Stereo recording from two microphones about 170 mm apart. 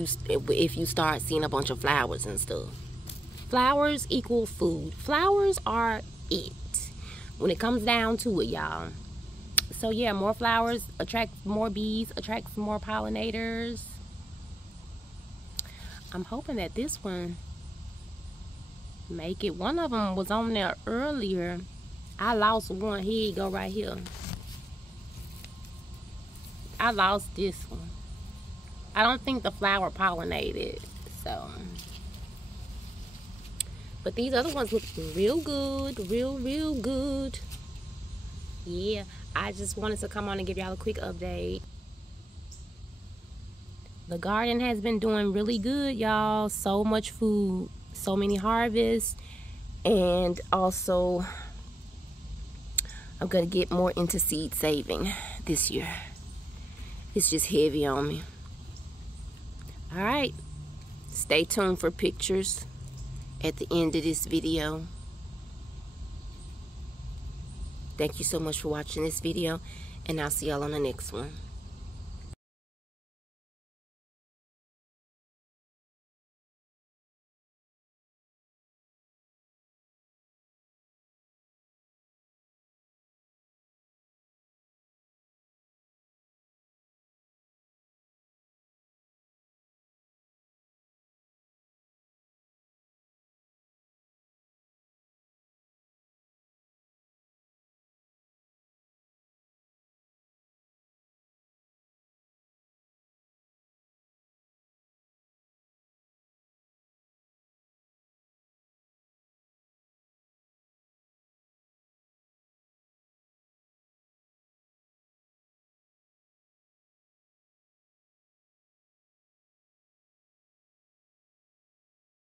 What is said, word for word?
if you start seeing a bunch of flowers and stuff. Flowers equal food. Flowers are it when it comes down to it, y'all. So yeah, more flowers attracts more bees, attracts more pollinators. I'm hoping that this one make it. One of them was on there earlier. I lost one. Here you go, right here. I lost this one. I don't think the flower pollinated, so. But these other ones look real good, real, real good. Yeah, I just wanted to come on and give y'all a quick update. The garden has been doing really good, y'all. So much food, so many harvests, and also I'm gonna get more into seed saving this year. It's just heavy on me. All right, stay tuned for pictures at the end of this video. Thank you so much for watching this video, and I'll see y'all on the next one.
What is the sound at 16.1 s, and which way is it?
Speech, 5° left (ahead or behind).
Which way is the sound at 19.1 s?
5° left (ahead or behind).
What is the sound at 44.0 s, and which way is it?
Speech, centre (ahead or behind).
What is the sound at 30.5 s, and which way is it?
Speech, 15° left (ahead or behind).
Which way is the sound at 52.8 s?
10° left (ahead or behind).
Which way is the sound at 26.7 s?
5° right (ahead or behind).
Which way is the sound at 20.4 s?
5° left (ahead or behind).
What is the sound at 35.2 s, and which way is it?
Speech, centre (ahead or behind).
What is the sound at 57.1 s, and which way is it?
Speech, 10° left (ahead or behind).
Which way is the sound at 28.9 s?
5° right (ahead or behind).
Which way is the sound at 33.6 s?
Centre (ahead or behind).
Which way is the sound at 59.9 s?
5° left (ahead or behind).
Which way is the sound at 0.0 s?
5° left (ahead or behind).